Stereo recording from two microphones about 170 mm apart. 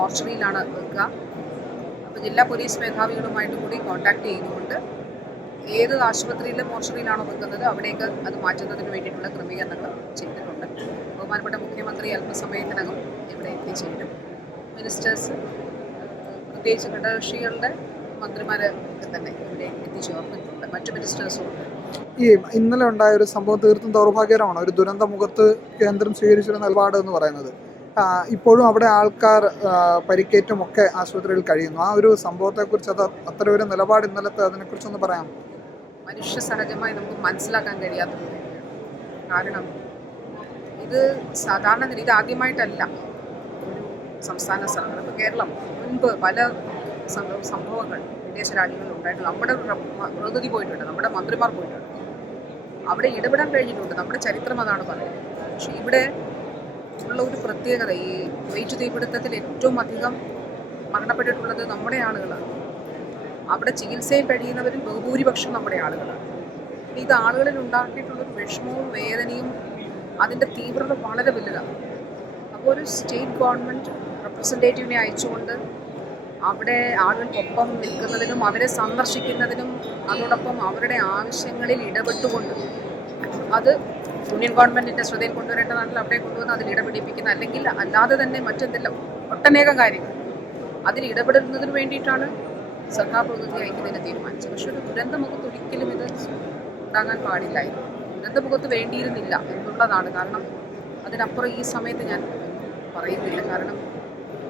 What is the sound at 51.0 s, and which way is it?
Speech, 5° right (ahead or behind).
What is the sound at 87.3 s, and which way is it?
Speech, centre (ahead or behind).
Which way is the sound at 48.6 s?
Centre (ahead or behind).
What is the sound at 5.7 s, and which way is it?
Speech, centre (ahead or behind).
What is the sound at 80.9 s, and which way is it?
Speech, centre (ahead or behind).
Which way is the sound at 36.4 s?
Centre (ahead or behind).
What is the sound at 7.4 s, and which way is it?
Speech, centre (ahead or behind).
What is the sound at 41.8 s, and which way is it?
Speech, centre (ahead or behind).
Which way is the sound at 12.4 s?
Centre (ahead or behind).